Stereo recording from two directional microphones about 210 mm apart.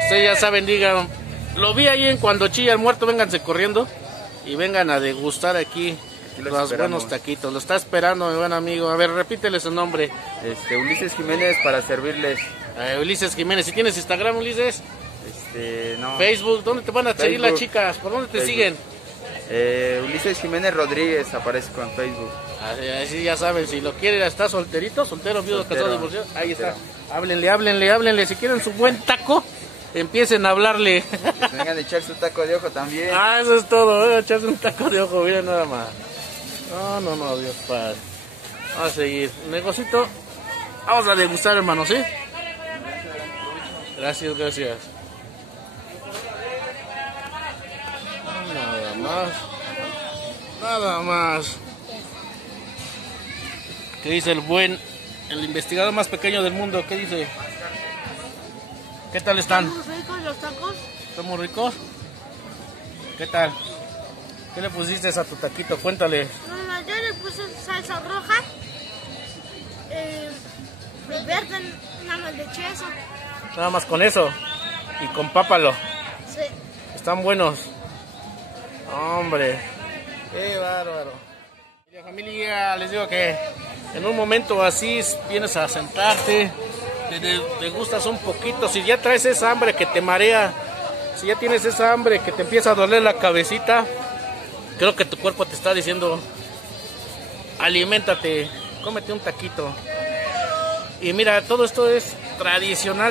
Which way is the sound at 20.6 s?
Centre (ahead or behind).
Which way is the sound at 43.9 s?
Centre (ahead or behind).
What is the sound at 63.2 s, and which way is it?
Speech, centre (ahead or behind).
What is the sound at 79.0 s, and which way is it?
Speech, 10° left (ahead or behind).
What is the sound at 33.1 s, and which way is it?
Speech, 15° right (ahead or behind).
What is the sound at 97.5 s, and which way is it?
Speech, centre (ahead or behind).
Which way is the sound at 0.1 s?
Centre (ahead or behind).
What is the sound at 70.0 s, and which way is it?
Speech, centre (ahead or behind).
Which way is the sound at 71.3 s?
Centre (ahead or behind).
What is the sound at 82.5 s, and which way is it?
Speech, centre (ahead or behind).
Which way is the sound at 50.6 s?
Centre (ahead or behind).